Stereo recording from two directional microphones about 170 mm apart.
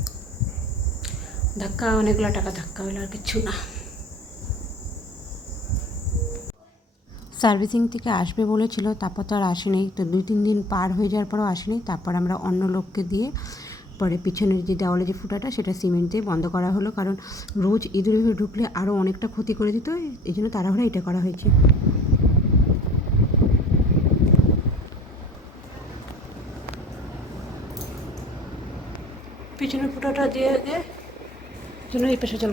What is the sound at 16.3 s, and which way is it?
Speech, 20° left (ahead or behind).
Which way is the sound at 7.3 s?
25° left (ahead or behind).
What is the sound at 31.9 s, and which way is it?
Speech, 5° left (ahead or behind).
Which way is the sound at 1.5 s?
Centre (ahead or behind).